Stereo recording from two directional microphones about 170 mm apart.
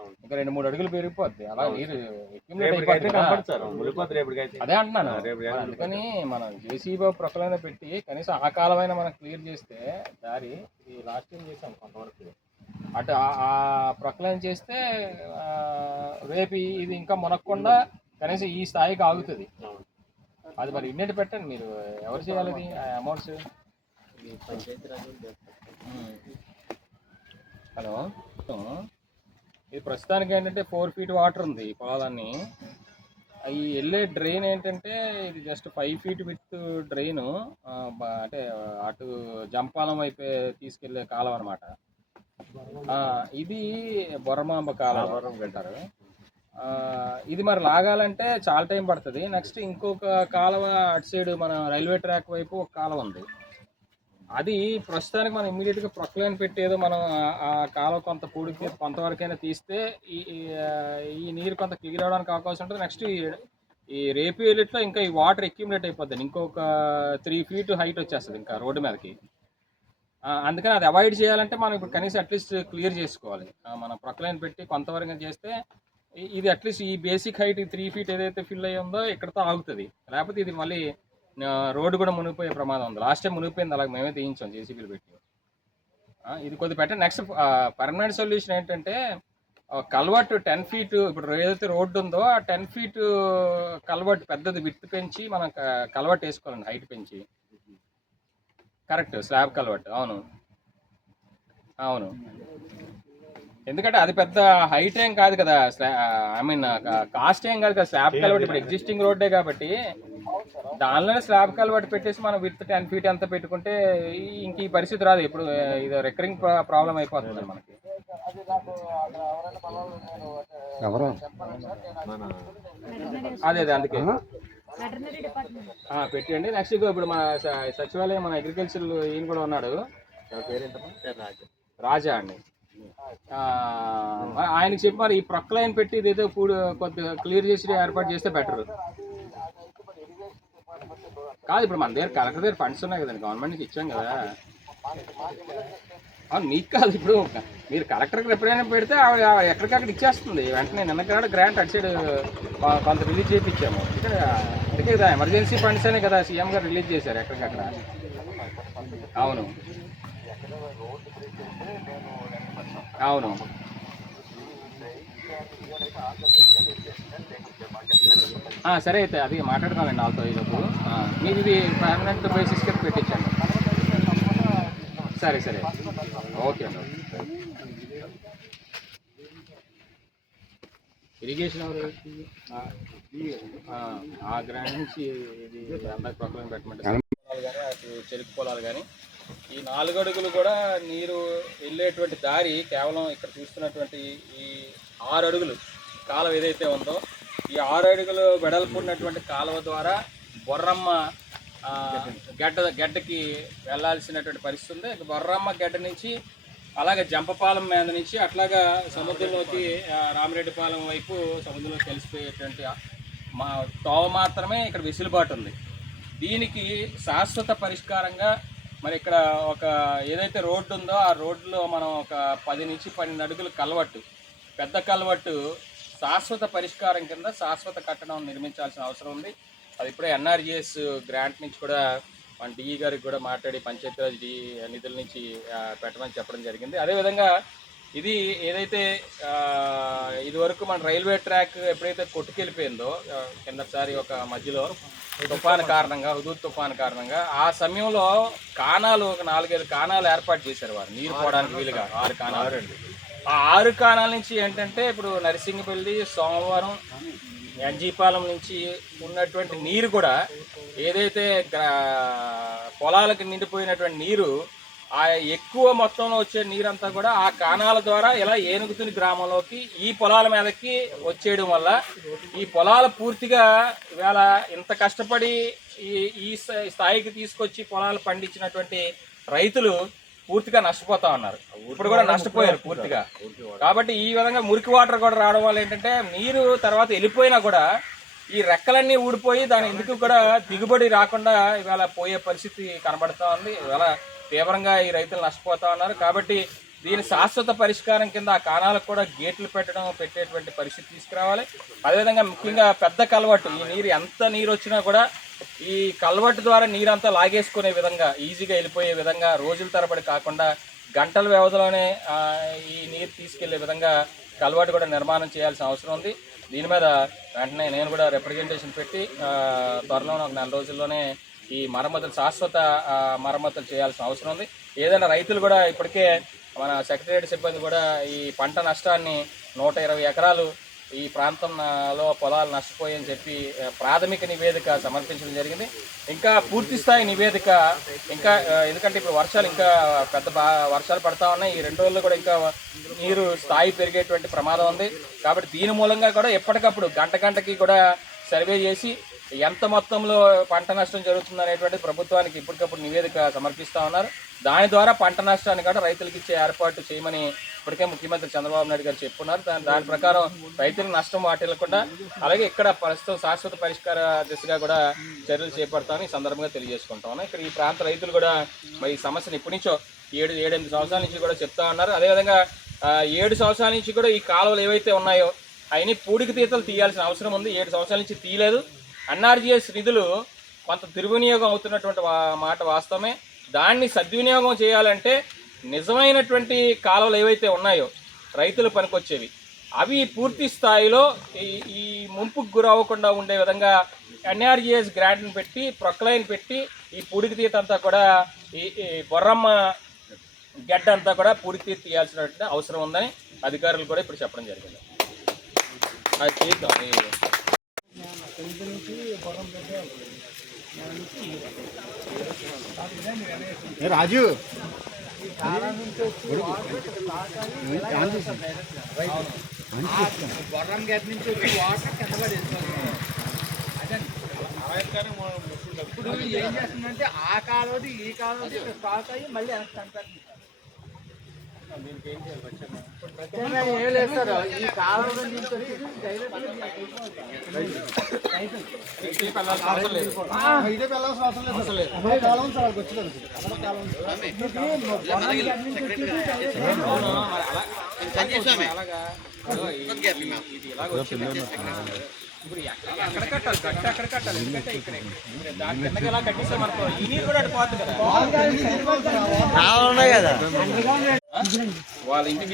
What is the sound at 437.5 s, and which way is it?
Speech, 30° right (ahead or behind).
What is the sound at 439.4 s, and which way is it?
Speech, 30° right (ahead or behind).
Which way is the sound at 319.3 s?
20° right (ahead or behind).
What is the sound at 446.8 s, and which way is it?
Speech, 25° right (ahead or behind).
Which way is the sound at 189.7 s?
30° right (ahead or behind).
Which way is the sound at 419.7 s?
50° right (ahead or behind).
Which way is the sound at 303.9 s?
20° right (ahead or behind).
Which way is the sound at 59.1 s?
40° right (ahead or behind).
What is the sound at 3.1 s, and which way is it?
Speech, 15° right (ahead or behind).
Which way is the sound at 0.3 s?
15° right (ahead or behind).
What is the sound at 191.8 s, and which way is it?
Speech, 30° right (ahead or behind).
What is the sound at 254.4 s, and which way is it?
A man's voice, 20° right (ahead or behind).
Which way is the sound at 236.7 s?
25° right (ahead or behind).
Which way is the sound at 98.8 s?
15° right (ahead or behind).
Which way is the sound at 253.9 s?
5° right (ahead or behind).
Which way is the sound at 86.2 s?
15° right (ahead or behind).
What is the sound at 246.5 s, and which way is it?
Speech, 20° right (ahead or behind).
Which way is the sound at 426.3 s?
70° right (ahead or behind).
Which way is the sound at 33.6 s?
55° right (ahead or behind).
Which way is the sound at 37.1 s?
20° right (ahead or behind).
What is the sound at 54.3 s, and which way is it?
Speech, 10° right (ahead or behind).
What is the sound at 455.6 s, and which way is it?
Speech, 20° right (ahead or behind).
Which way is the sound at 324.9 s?
25° right (ahead or behind).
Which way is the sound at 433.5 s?
25° right (ahead or behind).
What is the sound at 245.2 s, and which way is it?
Speech, 10° right (ahead or behind).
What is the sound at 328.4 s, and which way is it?
Speech, 25° right (ahead or behind).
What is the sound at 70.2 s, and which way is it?
Speech, 15° right (ahead or behind).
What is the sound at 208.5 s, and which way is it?
Speech, 50° left (ahead or behind).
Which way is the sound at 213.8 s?
20° right (ahead or behind).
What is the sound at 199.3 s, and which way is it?
Speech, 5° left (ahead or behind).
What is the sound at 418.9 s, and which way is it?
Speech, 30° right (ahead or behind).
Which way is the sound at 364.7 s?
30° right (ahead or behind).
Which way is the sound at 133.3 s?
20° right (ahead or behind).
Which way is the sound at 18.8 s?
20° right (ahead or behind).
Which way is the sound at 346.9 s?
25° right (ahead or behind).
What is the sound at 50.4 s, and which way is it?
Speech, 35° right (ahead or behind).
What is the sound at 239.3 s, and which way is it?
Speech, 10° right (ahead or behind).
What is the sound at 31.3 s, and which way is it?
Speech, 35° right (ahead or behind).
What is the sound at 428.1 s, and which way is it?
Speech, 45° right (ahead or behind).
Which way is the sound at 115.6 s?
10° right (ahead or behind).